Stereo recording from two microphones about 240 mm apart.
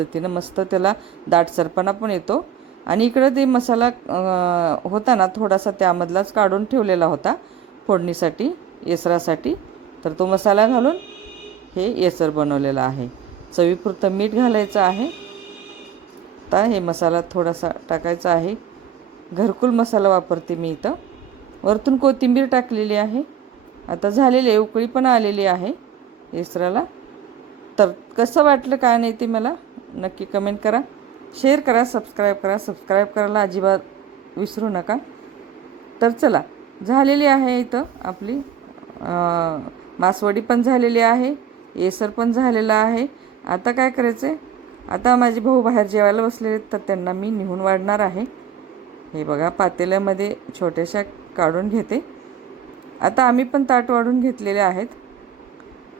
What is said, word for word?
पद्धतीनं मस्त त्याला दाटसरपणा पण येतो. आणि इकडं ते मसाला होता ना थोडासा त्यामधलाच काढून ठेवलेला होता फोडणीसाठी येसरासाठी, तर तो मसाला घालून हे येसर बनवलेलं आहे. चवीपुरतं मीठ घालायचं आहे. आता हे मसाला थोडासा टाकायचा आहे. घरकुल मसाला वापरते मी इथं. वरतून कोथिंबीर टाकलेली आहे. आता झालेली उकळी पण आलेली आहे येसराला. तर कसं वाटलं काय नाही ते मला नक्की कमेंट करा, शेअर करा, सबस्क्राईब करा. सबस्क्राईब करायला अजिबात विसरू नका. तर चला झालेली आहे इथं आपली मासवडी पण झालेली आहे, येसर पण झालेला आहे. आता काय करायचं आहे, आता माझे भाऊ बाहेर जेवायला बसलेले तर त्यांना मी निहून वाढणार आहे. हे बघा पातेल्यामध्ये छोट्याशा काढून घेते. आता आम्ही पण ताट वाढून घेतलेले आहेत.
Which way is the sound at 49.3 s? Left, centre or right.
Right.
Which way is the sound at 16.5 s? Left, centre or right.
Right.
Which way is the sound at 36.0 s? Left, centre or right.
Centre.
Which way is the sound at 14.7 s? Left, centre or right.
Right.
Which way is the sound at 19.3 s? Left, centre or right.
Right.